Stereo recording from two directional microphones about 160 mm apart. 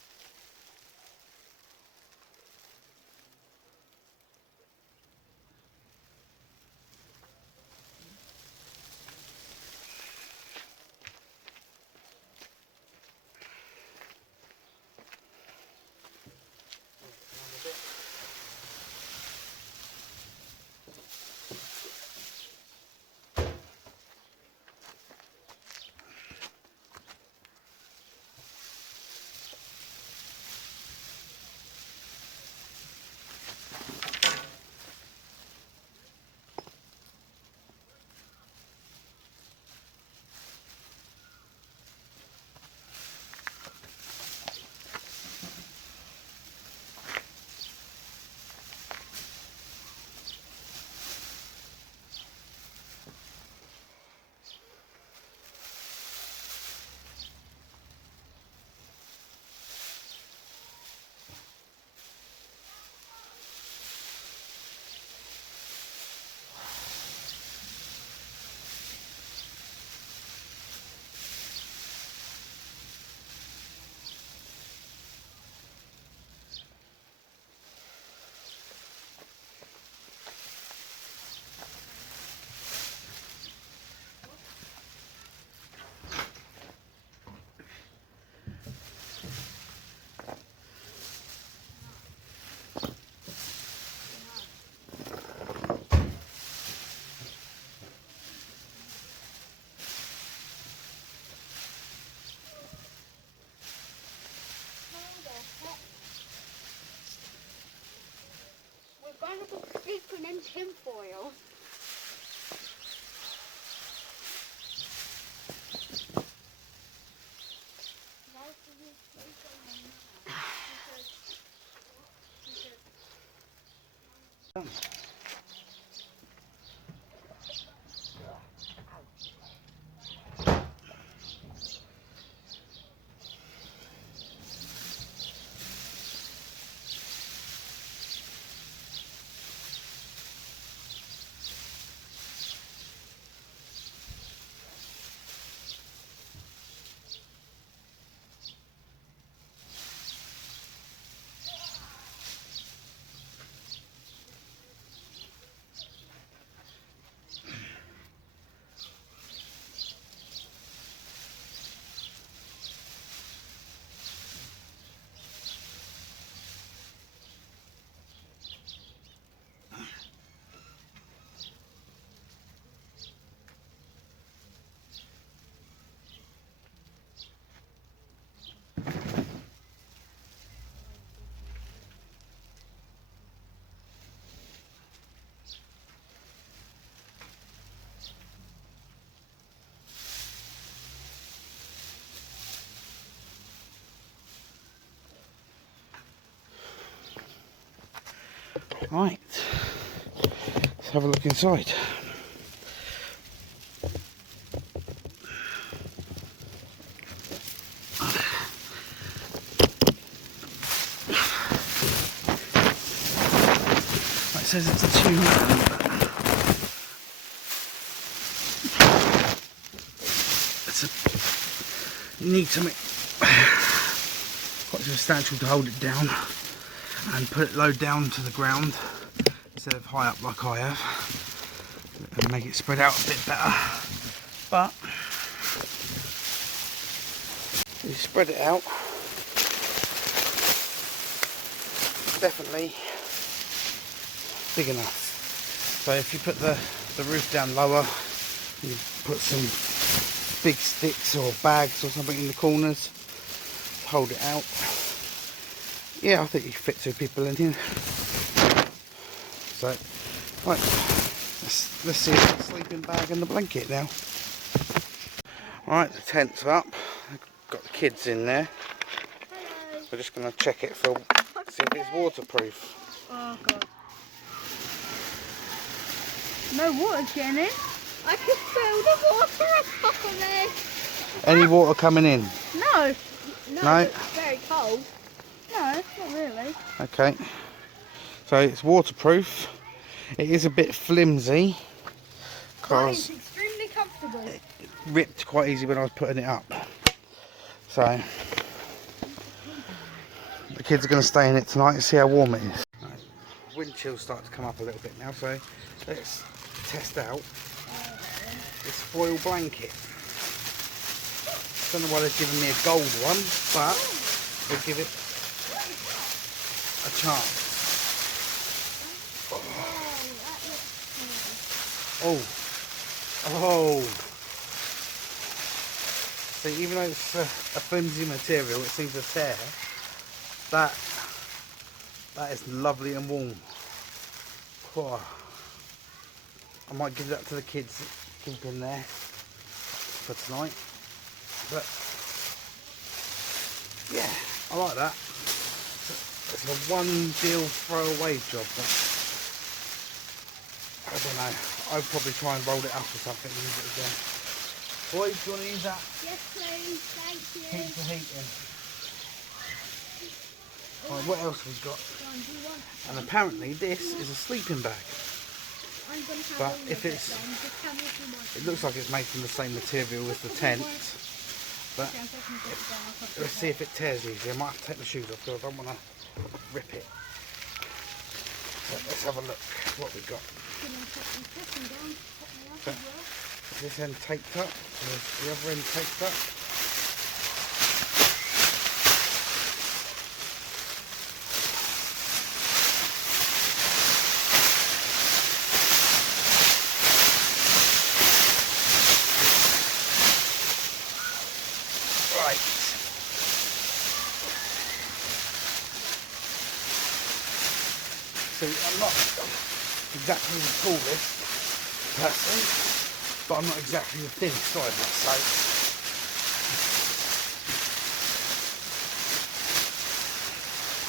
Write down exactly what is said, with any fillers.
Sleeping in tinfoil. Right, let's have a look inside. It says it's a two man. It's a, need something quite substantial to hold it down and put it low down to the ground instead of high up like I have, and make it spread out a bit better. But you spread it out, definitely big enough. So if you put the, the roof down lower, you put some big sticks or bags or something in the corners, hold it out. Yeah, I think you fit two people in here. So, right, let's, let's see the sleeping bag and the blanket now. Right, the tent's up. I've got the kids in there. We're just going to check it for, see if it's waterproof. Oh god. No water's getting in. I can feel the water on top of me. Any water coming in? No. No, no? It's very cold. No, not really. Okay. So it's waterproof. It is a bit flimsy. But it's extremely comfortable. It ripped quite easy when I was putting it up. So the kids are going to stay in it tonight and see how warm it is. Right. Wind chill's starting to come up a little bit now, so let's test out this foil blanket. Don't know why they've given me a gold one, but we'll give it a chance. Oh, oh! So even though it's a, a flimsy material, it seems to tear. That that is lovely and warm. Oh. I might give that to the kids to keep in there for tonight. But yeah, I like that. It's a one deal throwaway job, but I don't know. I'd probably try and roll it up or something and use it again. Boys, do you want to use that? Yes, please. Thank you. Keep the heat in. Right, what else have we got? And apparently this is a sleeping bag. I'm gonna have but if it's, it looks like it's made from the same material as the tent. But if, let's see if it tears easy. I might have to take the shoes off because I don't want to rip it. So let's have a look what we've got. So, is this end taped up? Is the other end taped up? So I'm not exactly the tallest person, but I'm not exactly the thinnest either, so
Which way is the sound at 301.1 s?
20° right (ahead or behind).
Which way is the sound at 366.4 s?
15° left (ahead or behind).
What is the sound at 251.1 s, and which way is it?
Speech, 5° left (ahead or behind).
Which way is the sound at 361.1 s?
15° left (ahead or behind).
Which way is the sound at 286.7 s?
10° right (ahead or behind).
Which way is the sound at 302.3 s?
5° right (ahead or behind).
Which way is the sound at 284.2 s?
55° right (ahead or behind).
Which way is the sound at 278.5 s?
65° right (ahead or behind).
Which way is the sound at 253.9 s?
5° left (ahead or behind).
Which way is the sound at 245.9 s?
5° left (ahead or behind).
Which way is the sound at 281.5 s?
5° right (ahead or behind).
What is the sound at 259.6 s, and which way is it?
Speech, centre (ahead or behind).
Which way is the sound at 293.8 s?
75° left (ahead or behind).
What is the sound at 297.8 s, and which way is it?
Speech, 15° right (ahead or behind).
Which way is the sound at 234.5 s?
5° right (ahead or behind).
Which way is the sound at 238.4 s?
20° right (ahead or behind).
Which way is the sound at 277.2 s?
Centre (ahead or behind).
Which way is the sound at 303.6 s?
10° left (ahead or behind).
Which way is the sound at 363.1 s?
15° left (ahead or behind).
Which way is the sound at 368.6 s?
15° left (ahead or behind).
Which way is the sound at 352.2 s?
10° left (ahead or behind).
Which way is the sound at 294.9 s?
5° right (ahead or behind).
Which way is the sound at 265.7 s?
10° right (ahead or behind).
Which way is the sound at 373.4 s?
10° left (ahead or behind).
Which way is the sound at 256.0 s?
10° left (ahead or behind).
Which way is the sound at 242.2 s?
10° left (ahead or behind).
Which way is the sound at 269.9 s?
Centre (ahead or behind).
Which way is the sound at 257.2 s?
10° left (ahead or behind).